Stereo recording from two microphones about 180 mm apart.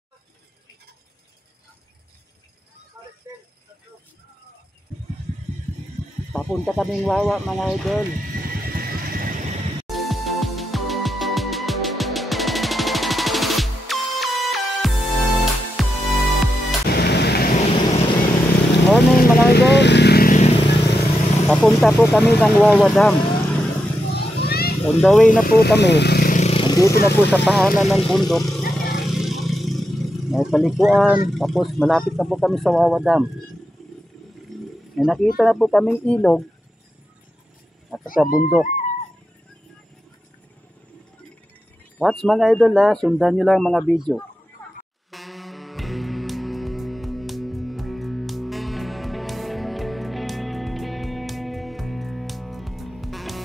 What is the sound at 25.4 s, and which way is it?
Speech, 60° left (ahead or behind).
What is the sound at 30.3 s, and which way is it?
Speech, centre (ahead or behind).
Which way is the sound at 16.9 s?
65° left (ahead or behind).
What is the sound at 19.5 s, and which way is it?
Vehicle, 70° left (ahead or behind).